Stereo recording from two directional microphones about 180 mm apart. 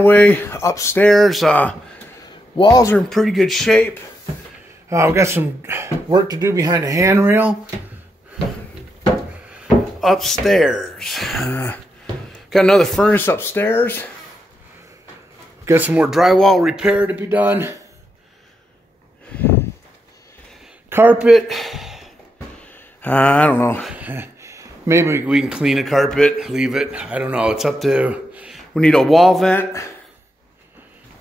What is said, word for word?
Way upstairs, uh, walls are in pretty good shape. Uh, we've got some work to do behind the handrail. Upstairs, uh, got another furnace upstairs. Got some more drywall repair to be done. Carpet, uh, I don't know. Maybe we can clean a carpet, leave it. I don't know. It's up to. We need a wall vent.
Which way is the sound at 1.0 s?
Centre (ahead or behind).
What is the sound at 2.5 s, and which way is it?
A man's voice, 20° left (ahead or behind).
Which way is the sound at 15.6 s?
10° right (ahead or behind).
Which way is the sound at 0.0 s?
10° left (ahead or behind).